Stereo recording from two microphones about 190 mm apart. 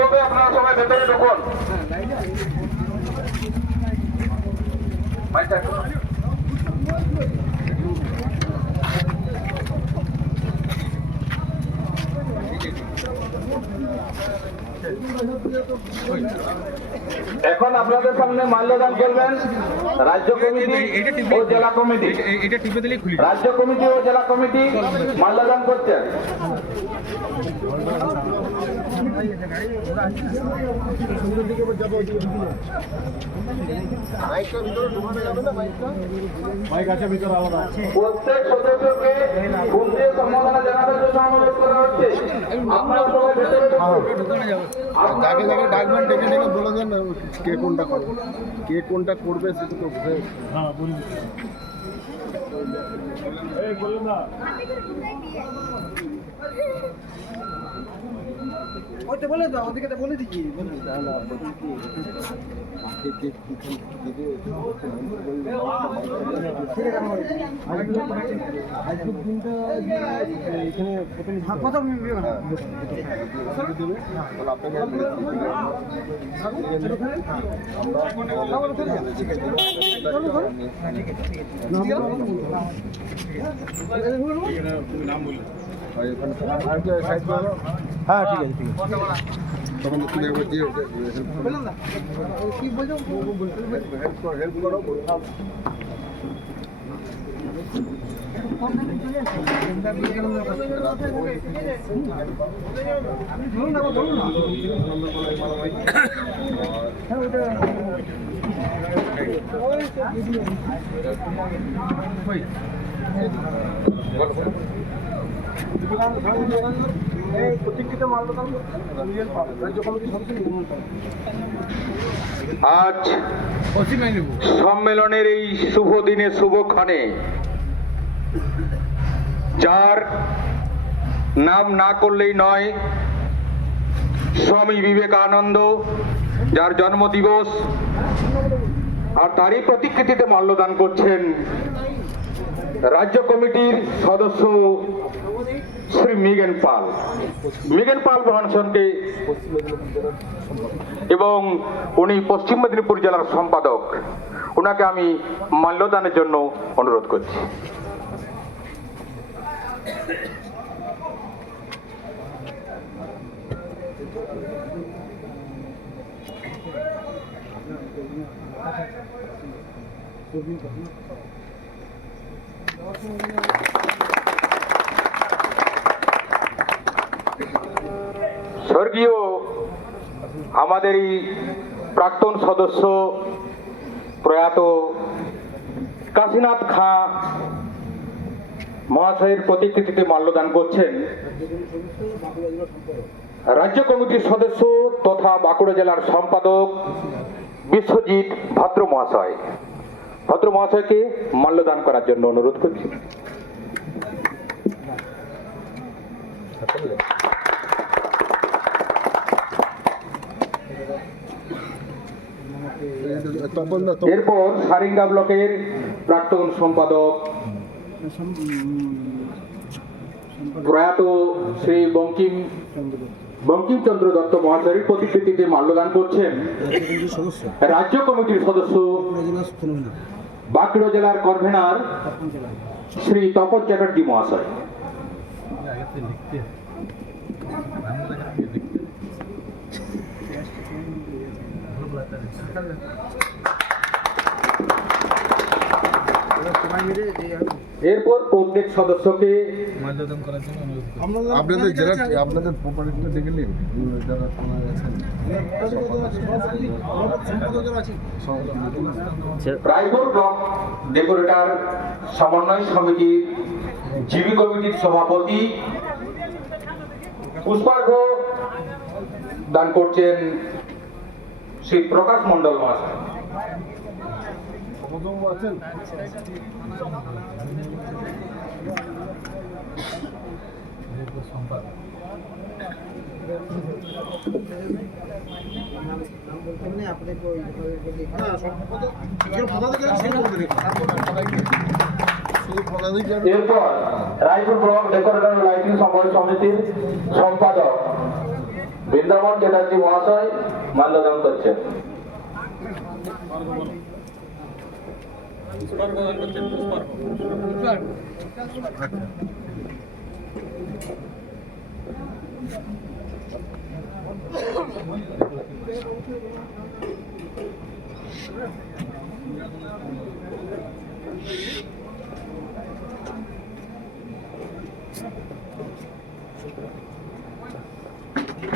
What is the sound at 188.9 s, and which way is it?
A man's voice, 40° left (ahead or behind).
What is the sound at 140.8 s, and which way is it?
A man's voice, 55° left (ahead or behind).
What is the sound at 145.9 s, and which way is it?
A man's voice, 55° left (ahead or behind).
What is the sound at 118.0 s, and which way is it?
Speech, 20° right (ahead or behind).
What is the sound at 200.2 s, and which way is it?
A man's voice, 25° left (ahead or behind).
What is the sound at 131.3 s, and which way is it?
A man's voice, 65° left (ahead or behind).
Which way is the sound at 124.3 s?
75° left (ahead or behind).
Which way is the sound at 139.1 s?
60° left (ahead or behind).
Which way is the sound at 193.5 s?
40° left (ahead or behind).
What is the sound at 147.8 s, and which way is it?
A man's voice, 40° left (ahead or behind).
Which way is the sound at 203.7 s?
55° right (ahead or behind).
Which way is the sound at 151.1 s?
30° left (ahead or behind).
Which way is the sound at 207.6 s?
40° left (ahead or behind).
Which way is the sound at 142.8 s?
65° left (ahead or behind).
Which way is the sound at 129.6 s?
55° left (ahead or behind).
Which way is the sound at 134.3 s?
65° left (ahead or behind).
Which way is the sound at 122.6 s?
70° left (ahead or behind).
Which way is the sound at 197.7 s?
25° left (ahead or behind).